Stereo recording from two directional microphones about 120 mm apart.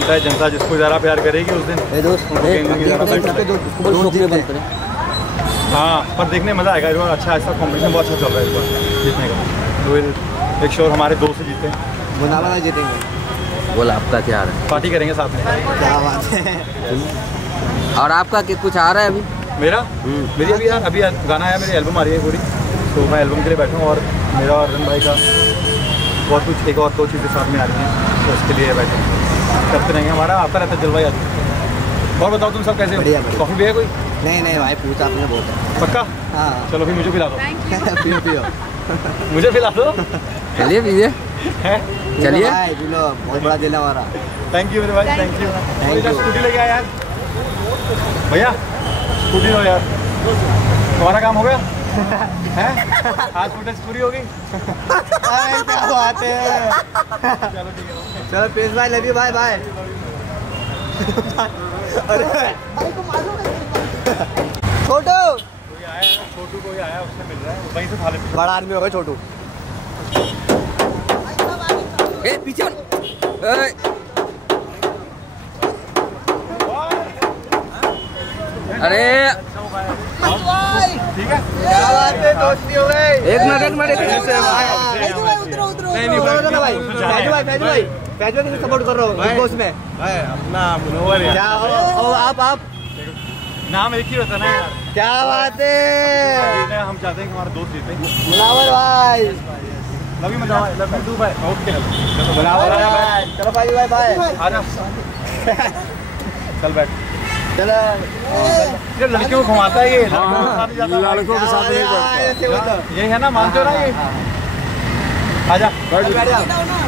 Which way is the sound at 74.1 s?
20° right (ahead or behind).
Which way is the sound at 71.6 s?
20° right (ahead or behind).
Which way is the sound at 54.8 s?
30° right (ahead or behind).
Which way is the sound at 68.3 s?
25° right (ahead or behind).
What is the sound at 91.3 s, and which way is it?
Speech, 25° right (ahead or behind).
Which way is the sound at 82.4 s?
10° right (ahead or behind).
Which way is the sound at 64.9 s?
25° right (ahead or behind).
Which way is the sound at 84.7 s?
25° right (ahead or behind).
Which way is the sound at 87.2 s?
20° right (ahead or behind).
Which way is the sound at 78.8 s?
5° left (ahead or behind).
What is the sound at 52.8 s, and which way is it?
Speech, 30° right (ahead or behind).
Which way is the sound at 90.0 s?
5° right (ahead or behind).